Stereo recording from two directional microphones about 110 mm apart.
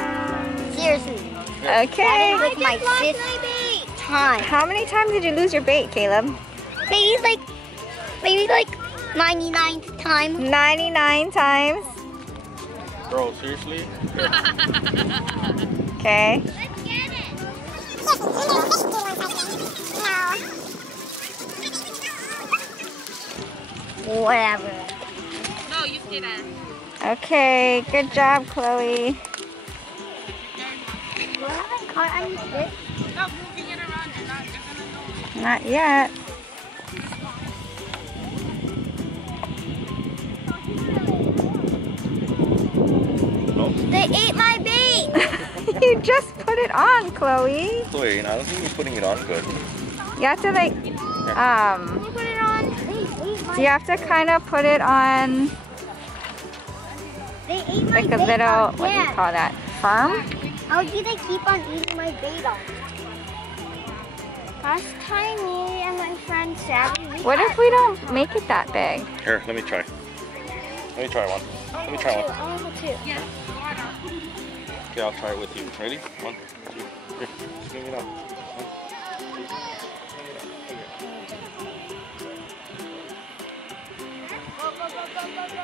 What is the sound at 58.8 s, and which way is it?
Speech, 15° right (ahead or behind).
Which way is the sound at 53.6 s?
Centre (ahead or behind).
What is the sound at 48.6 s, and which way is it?
Speech, 15° right (ahead or behind).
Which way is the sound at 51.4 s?
Centre (ahead or behind).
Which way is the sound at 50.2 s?
5° left (ahead or behind).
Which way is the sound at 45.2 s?
Centre (ahead or behind).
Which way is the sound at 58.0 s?
5° left (ahead or behind).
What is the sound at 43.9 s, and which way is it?
A child's voice, 15° right (ahead or behind).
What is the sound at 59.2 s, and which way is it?
Speech, 5° left (ahead or behind).